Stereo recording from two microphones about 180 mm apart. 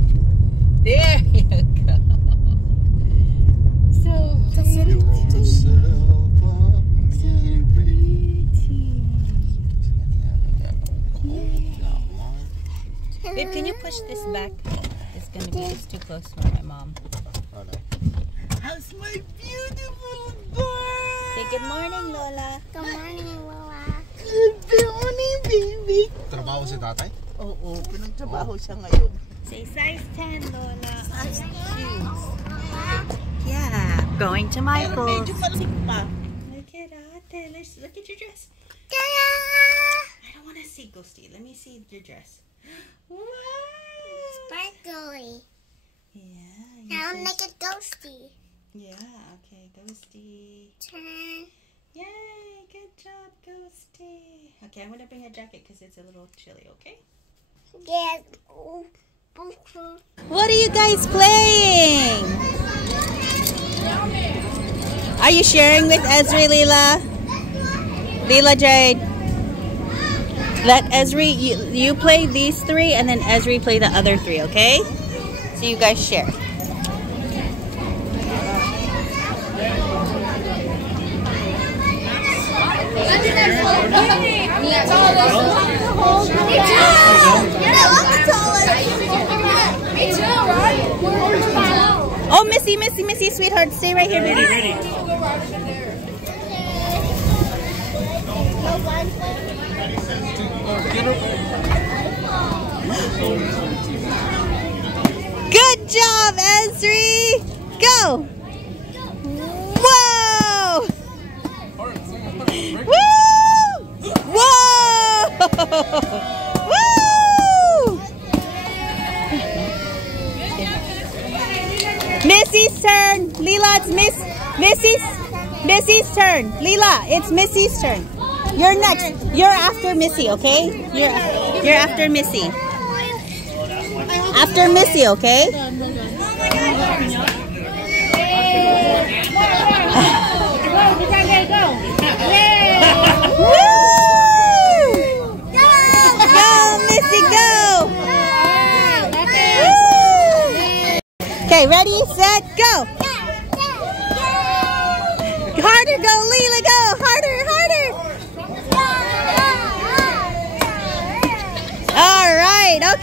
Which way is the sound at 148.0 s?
65° right (ahead or behind).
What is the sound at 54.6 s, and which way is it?
Speech, 40° left (ahead or behind).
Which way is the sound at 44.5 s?
5° left (ahead or behind).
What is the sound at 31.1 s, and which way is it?
Speech, 10° left (ahead or behind).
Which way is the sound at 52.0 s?
45° left (ahead or behind).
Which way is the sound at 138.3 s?
50° left (ahead or behind).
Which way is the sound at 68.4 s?
10° left (ahead or behind).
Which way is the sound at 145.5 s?
55° right (ahead or behind).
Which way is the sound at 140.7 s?
55° left (ahead or behind).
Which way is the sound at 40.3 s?
40° left (ahead or behind).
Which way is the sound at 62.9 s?
55° left (ahead or behind).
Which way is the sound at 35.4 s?
80° right.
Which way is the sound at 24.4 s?
Centre (ahead or behind).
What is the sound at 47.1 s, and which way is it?
Child singing, 15° right (ahead or behind).